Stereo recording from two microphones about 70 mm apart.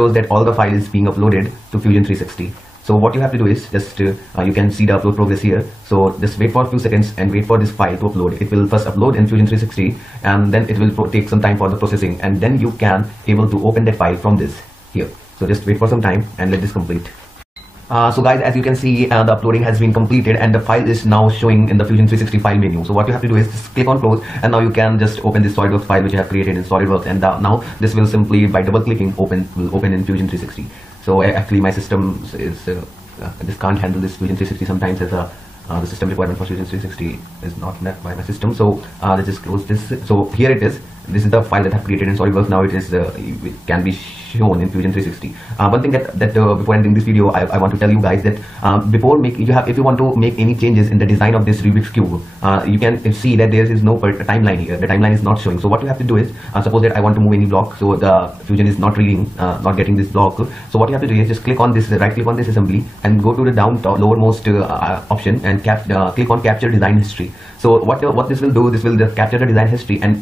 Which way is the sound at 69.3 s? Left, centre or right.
Centre.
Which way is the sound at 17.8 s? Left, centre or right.
Centre.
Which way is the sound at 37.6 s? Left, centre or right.
Centre.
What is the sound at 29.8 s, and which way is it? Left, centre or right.
Speech, centre.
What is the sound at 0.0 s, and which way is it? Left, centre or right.
Speech, centre.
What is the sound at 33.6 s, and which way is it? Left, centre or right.
Speech, centre.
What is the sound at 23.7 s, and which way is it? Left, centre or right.
Speech, centre.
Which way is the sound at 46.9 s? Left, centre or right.
Centre.